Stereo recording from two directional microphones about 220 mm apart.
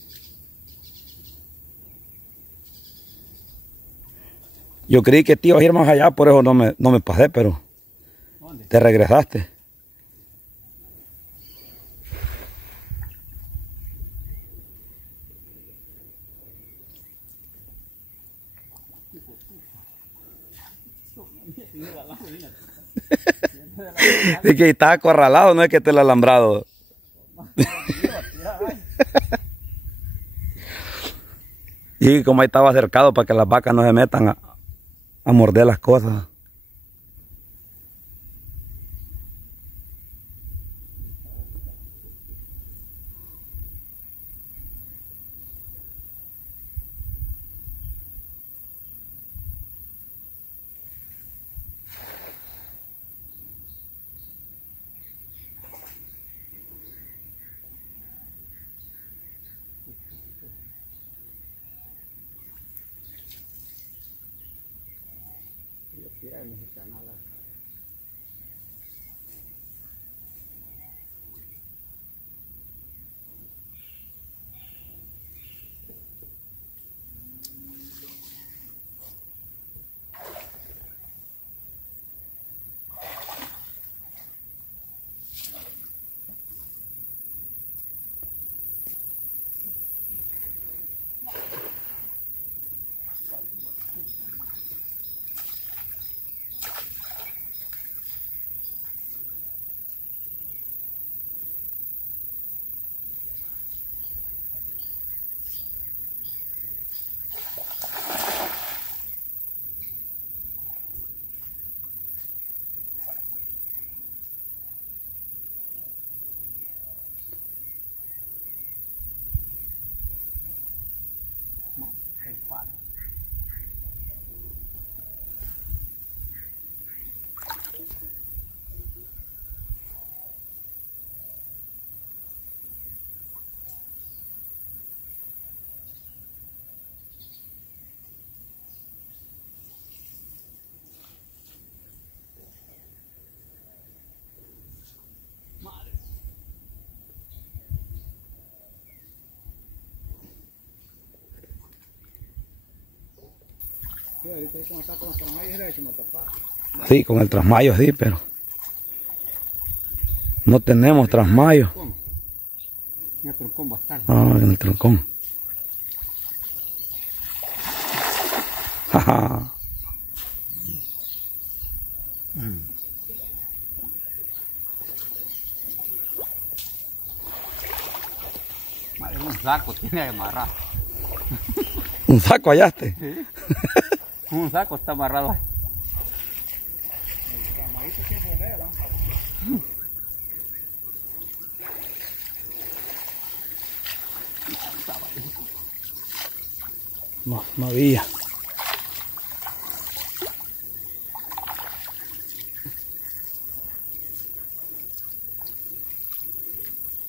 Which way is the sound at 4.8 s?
Centre (ahead or behind).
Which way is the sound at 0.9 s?
40° right (ahead or behind).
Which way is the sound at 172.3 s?
Centre (ahead or behind).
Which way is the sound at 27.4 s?
5° right (ahead or behind).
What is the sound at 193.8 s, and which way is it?
Boat, centre (ahead or behind).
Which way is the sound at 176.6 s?
30° right (ahead or behind).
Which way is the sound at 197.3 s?
5° left (ahead or behind).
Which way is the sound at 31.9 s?
10° right (ahead or behind).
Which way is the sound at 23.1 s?
5° right (ahead or behind).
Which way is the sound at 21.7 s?
Centre (ahead or behind).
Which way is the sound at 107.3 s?
15° right (ahead or behind).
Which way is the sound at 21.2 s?
Centre (ahead or behind).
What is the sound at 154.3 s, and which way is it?
Speech, 40° left (ahead or behind).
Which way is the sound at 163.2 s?
10° left (ahead or behind).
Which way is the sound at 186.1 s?
35° right (ahead or behind).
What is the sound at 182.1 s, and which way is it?
Speech, centre (ahead or behind).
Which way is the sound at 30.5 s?
5° right (ahead or behind).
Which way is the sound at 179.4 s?
Centre (ahead or behind).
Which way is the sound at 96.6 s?
10° right (ahead or behind).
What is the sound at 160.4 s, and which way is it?
Speech, 5° right (ahead or behind).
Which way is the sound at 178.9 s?
Centre (ahead or behind).